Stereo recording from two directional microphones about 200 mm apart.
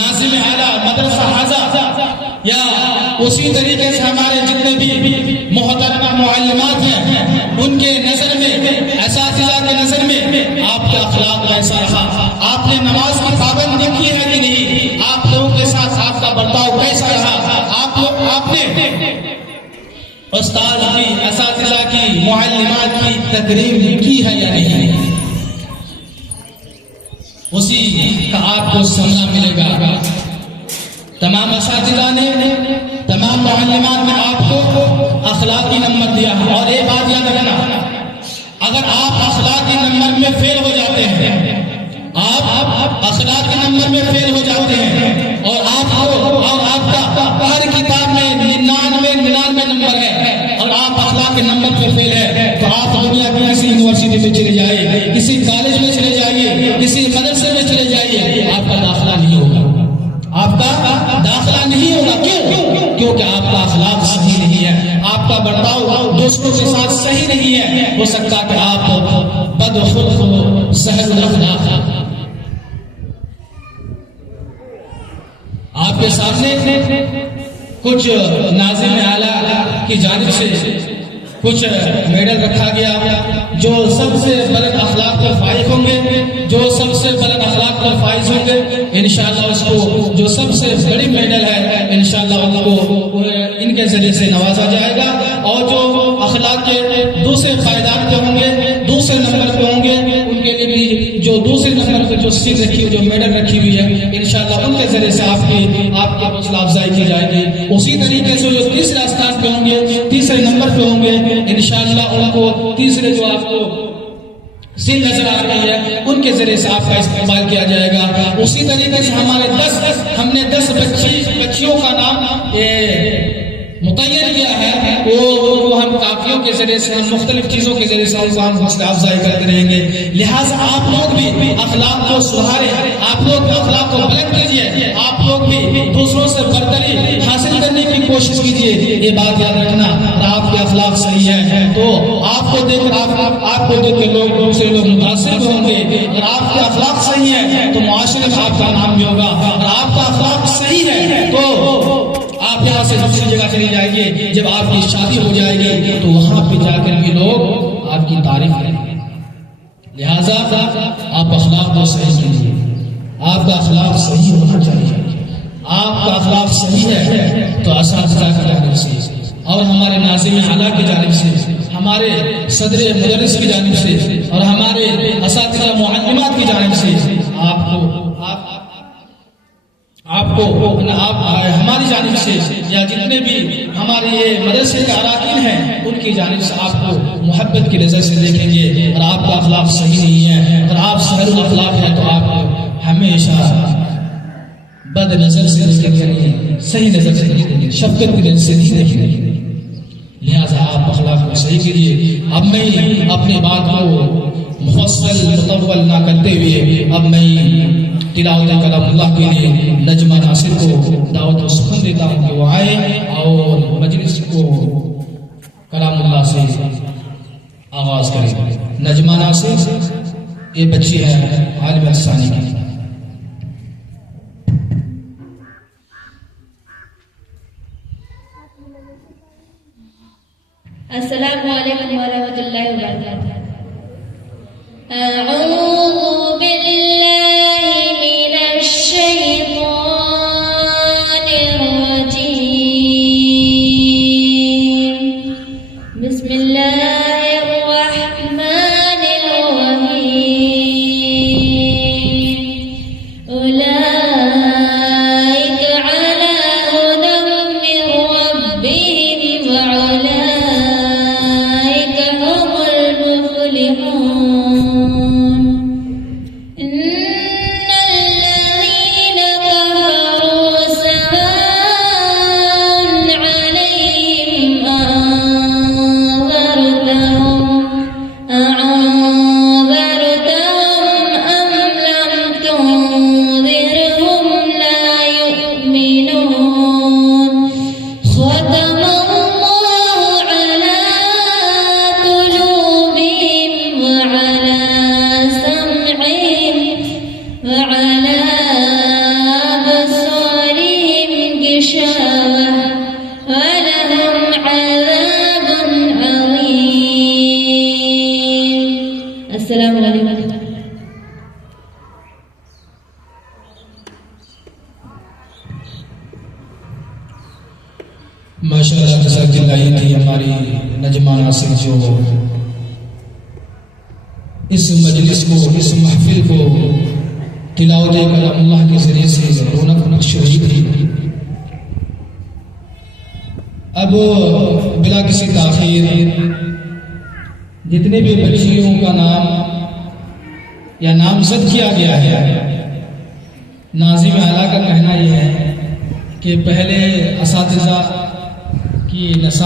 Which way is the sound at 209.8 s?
25° right (ahead or behind).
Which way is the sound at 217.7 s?
25° right (ahead or behind).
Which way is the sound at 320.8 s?
25° right (ahead or behind).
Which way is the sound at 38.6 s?
25° right (ahead or behind).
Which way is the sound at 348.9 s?
25° right (ahead or behind).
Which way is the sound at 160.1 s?
25° right (ahead or behind).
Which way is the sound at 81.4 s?
25° right (ahead or behind).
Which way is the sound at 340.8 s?
25° right (ahead or behind).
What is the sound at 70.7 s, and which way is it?
A man's voice, 25° right (ahead or behind).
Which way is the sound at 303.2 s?
25° right (ahead or behind).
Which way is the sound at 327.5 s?
25° right (ahead or behind).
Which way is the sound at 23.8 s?
25° right (ahead or behind).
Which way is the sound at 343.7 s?
25° right (ahead or behind).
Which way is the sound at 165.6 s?
25° right (ahead or behind).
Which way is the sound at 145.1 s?
25° right (ahead or behind).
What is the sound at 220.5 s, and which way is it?
A man's voice, 25° right (ahead or behind).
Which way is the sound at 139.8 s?
25° right (ahead or behind).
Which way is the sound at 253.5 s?
25° right (ahead or behind).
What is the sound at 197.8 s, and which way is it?
Mantra, 25° right (ahead or behind).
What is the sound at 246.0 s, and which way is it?
Mantra, 25° right (ahead or behind).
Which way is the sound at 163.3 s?
25° right (ahead or behind).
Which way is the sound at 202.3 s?
25° right (ahead or behind).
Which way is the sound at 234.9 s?
25° right (ahead or behind).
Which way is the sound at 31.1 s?
25° right (ahead or behind).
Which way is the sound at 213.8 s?
25° right (ahead or behind).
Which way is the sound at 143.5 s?
25° right (ahead or behind).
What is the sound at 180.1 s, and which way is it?
A man's voice, 25° right (ahead or behind).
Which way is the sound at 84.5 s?
25° right (ahead or behind).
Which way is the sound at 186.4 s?
25° right (ahead or behind).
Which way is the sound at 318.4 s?
25° right (ahead or behind).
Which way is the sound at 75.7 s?
25° right (ahead or behind).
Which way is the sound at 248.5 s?
25° right (ahead or behind).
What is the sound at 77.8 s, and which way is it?
A man's voice, 25° right (ahead or behind).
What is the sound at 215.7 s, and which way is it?
A man's voice, 25° right (ahead or behind).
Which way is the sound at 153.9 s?
25° right (ahead or behind).